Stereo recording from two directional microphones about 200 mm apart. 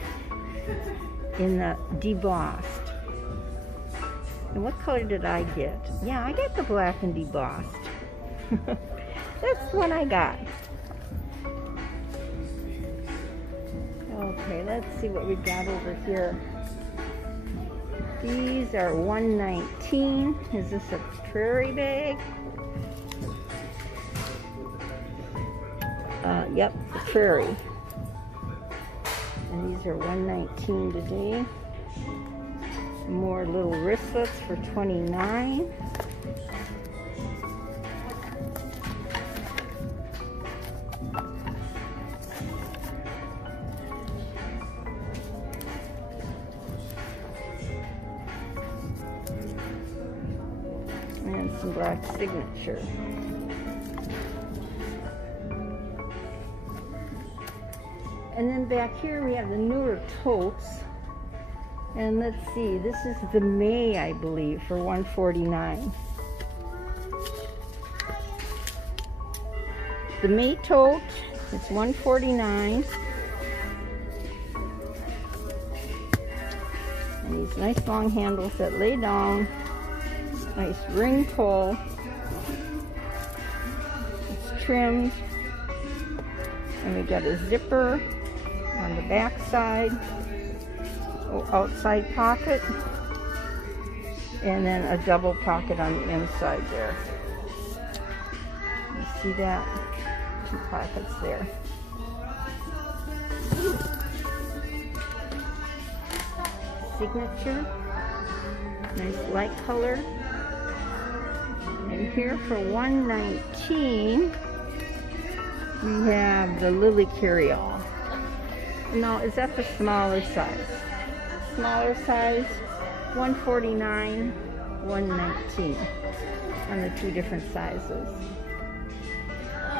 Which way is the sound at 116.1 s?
40° right (ahead or behind).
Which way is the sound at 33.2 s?
15° right (ahead or behind).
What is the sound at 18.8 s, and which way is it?
A woman's voice, 10° right (ahead or behind).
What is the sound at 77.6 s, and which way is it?
Speech, 15° right (ahead or behind).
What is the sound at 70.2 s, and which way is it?
Speech, 20° right (ahead or behind).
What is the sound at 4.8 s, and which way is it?
Speech, 5° right (ahead or behind).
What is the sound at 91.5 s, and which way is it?
Speech, 10° right (ahead or behind).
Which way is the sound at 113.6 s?
30° right (ahead or behind).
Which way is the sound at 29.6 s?
15° right (ahead or behind).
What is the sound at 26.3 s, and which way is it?
Music, 40° right (ahead or behind).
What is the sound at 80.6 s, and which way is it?
Speech, 15° right (ahead or behind).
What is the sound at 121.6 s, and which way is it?
Speech, 30° right (ahead or behind).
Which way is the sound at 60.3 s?
30° right (ahead or behind).